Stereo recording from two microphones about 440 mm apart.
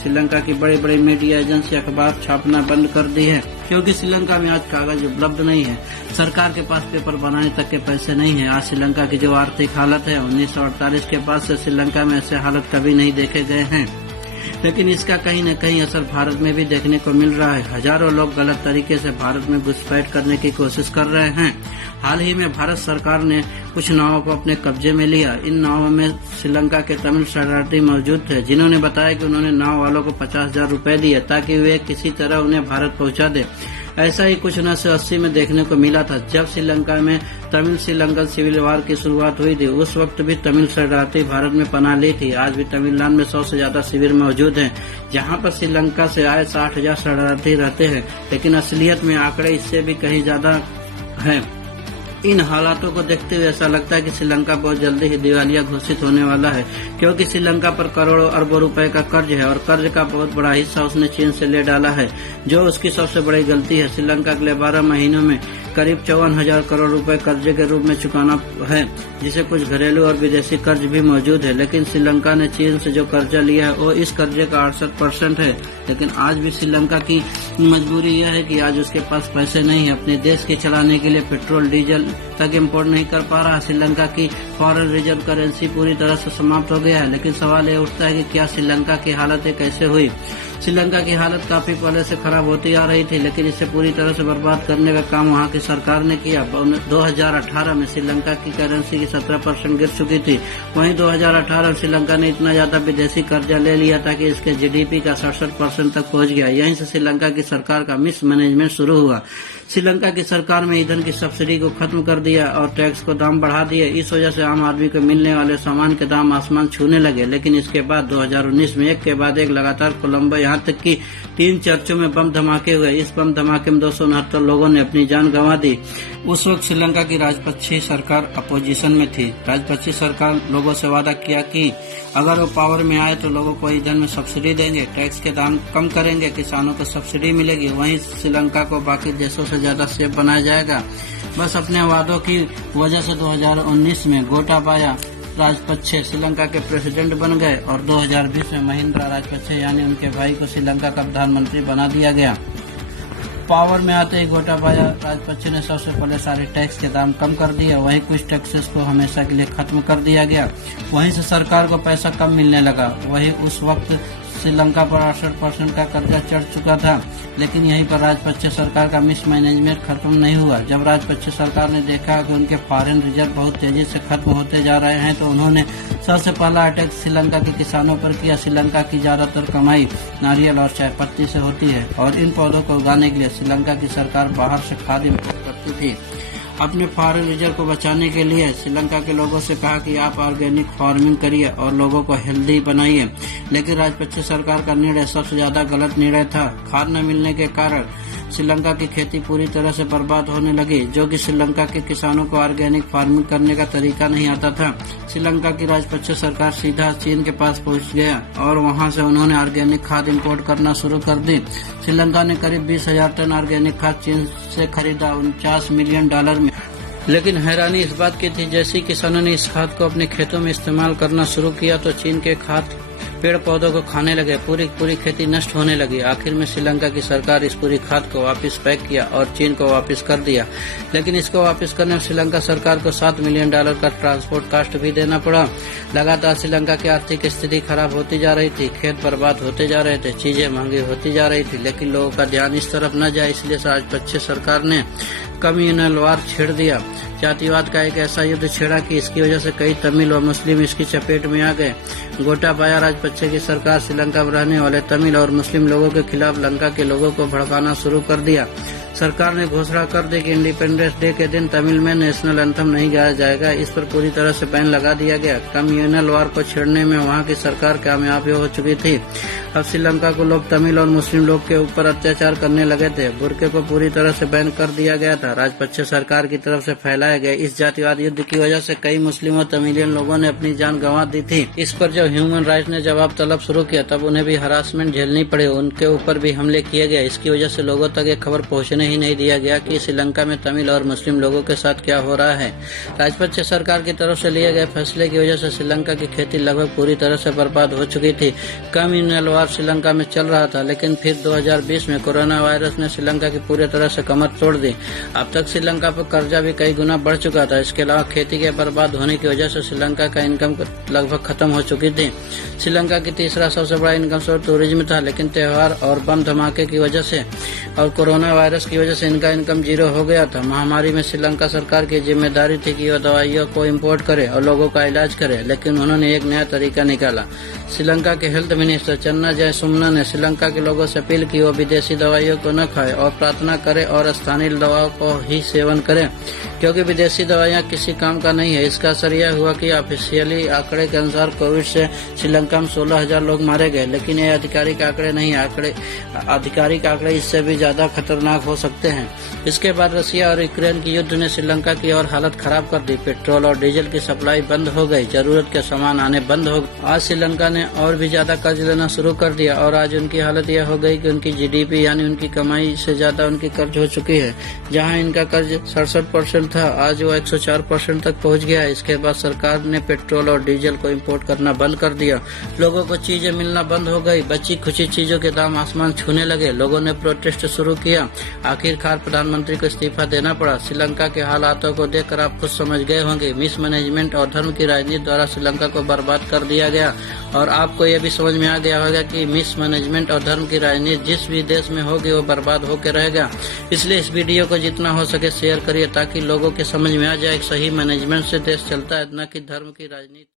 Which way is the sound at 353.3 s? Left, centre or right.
Right.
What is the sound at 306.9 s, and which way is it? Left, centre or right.
Speech, right.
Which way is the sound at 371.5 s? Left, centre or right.
Right.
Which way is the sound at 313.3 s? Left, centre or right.
Right.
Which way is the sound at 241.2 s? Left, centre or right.
Right.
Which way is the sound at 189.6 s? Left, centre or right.
Right.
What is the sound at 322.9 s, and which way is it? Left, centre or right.
Speech, right.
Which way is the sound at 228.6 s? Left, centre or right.
Right.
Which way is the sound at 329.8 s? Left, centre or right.
Right.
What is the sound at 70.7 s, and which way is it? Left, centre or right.
A man's voice, right.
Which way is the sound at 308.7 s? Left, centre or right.
Right.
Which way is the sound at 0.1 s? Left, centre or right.
Right.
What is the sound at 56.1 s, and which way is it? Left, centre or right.
A man's voice, right.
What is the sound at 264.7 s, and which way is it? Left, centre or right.
A man's voice, right.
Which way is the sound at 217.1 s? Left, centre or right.
Right.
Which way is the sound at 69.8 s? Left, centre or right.
Right.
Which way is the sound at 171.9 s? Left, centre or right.
Right.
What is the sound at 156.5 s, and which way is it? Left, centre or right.
Speech, right.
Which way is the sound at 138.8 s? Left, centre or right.
Right.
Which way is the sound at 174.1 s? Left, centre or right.
Right.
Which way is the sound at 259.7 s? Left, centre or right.
Right.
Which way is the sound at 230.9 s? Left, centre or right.
Right.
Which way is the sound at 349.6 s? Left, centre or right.
Right.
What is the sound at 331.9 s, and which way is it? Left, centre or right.
Speech, right.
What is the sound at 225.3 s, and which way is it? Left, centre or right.
A man's voice, right.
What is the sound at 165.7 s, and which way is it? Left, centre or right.
A man's voice, right.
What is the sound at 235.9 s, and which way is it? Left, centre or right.
Speech, right.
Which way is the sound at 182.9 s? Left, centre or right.
Right.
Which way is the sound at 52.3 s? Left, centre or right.
Right.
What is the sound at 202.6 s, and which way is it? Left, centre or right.
A man's voice, right.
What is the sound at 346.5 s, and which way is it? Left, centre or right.
Speech, right.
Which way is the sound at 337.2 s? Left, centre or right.
Right.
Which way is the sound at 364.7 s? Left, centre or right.
Right.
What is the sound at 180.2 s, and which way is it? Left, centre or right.
A man's voice, right.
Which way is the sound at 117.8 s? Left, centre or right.
Right.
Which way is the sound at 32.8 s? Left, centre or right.
Right.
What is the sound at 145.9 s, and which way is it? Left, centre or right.
Speech, right.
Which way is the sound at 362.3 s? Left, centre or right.
Right.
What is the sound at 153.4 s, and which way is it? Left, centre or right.
Speech, right.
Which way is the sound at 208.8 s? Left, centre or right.
Right.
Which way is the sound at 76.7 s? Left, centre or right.
Right.